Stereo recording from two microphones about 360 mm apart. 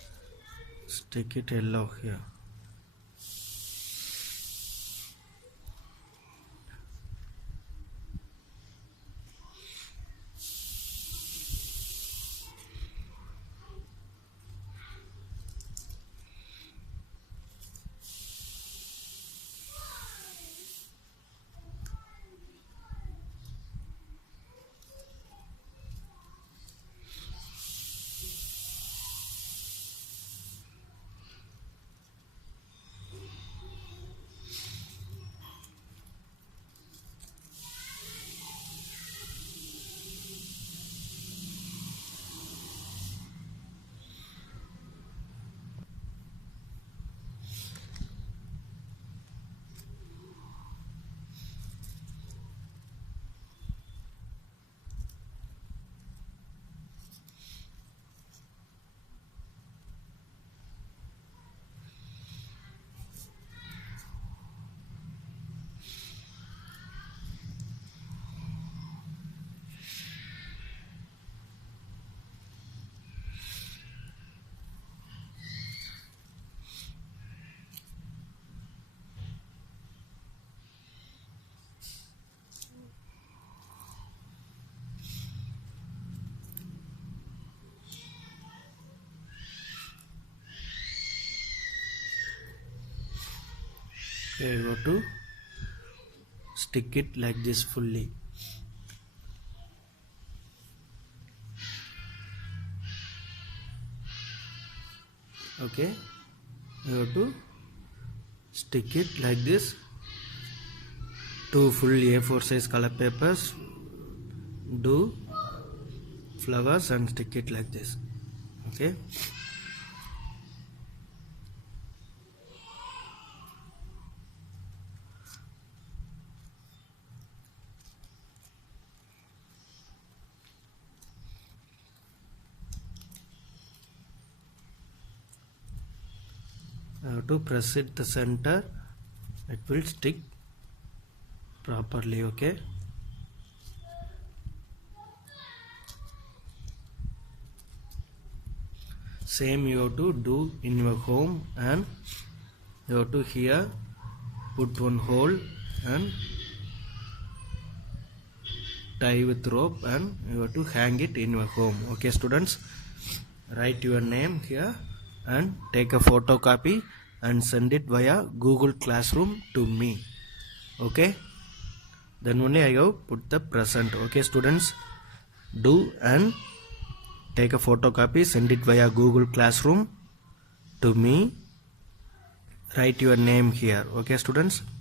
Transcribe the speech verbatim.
Stick it yellow here. You go to stick it like this fully. Okay, you have to stick it like this. Two full A four size color papers, do flowers and stick it like this. Okay. I have to press it the center, it will stick properly. Okay, same you have to do in your home, and you have to here put one hole and tie with rope, and you have to hang it in your home. Okay students, write your name here and take a photocopy and send it via Google Classroom to me. Okay, then only I have put the present. Okay students, do and take a photocopy, send it via Google Classroom to me, write your name here. Okay students.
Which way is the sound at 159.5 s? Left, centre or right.
Right.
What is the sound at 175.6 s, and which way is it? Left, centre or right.
Speech, right.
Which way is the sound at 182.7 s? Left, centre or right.
Right.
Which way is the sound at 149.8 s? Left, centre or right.
Right.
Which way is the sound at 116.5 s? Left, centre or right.
Right.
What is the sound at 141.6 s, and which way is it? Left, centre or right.
Speech, right.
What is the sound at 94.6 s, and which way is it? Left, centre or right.
Speech, right.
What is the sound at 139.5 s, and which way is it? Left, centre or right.
Speech, right.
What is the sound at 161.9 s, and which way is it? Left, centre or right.
Speech, right.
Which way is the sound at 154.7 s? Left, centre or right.
Right.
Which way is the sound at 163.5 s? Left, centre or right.
Right.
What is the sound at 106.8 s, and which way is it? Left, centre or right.
Speech, right.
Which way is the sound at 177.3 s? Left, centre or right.
Right.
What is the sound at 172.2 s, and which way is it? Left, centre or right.
Speech, right.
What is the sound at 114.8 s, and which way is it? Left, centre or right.
A man's voice, right.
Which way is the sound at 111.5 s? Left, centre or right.
Right.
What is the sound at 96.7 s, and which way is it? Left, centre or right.
A man's voice, right.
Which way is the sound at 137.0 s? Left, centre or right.
Right.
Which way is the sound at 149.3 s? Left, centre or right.
Right.